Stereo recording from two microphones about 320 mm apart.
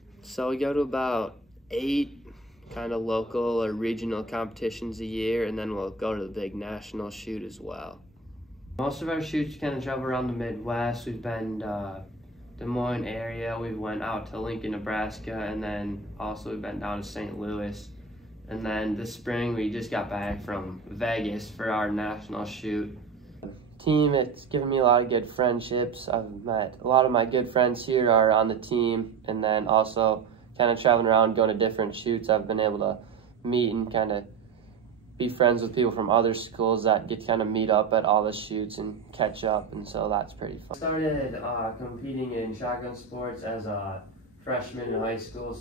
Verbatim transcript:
So we go to about eight kind of local or regional competitions a year, and then we'll go to the big national shoot as well. Most of our shoots kind of travel around the Midwest. We've been uh, Des Moines area, we went out to Lincoln, Nebraska, and then also we've been down to Saint Louis. And then this spring we just got back from Vegas for our national shoot. Team, it's given me a lot of good friendships. I've met a lot of my good friends here are on the team, and then also kind of traveling around, going to different shoots, I've been able to meet and kind of be friends with people from other schools that get to kind of meet up at all the shoots and catch up, and so that's pretty fun. I started uh, competing in shotgun sports as a freshman in high school.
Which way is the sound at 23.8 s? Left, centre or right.
Centre.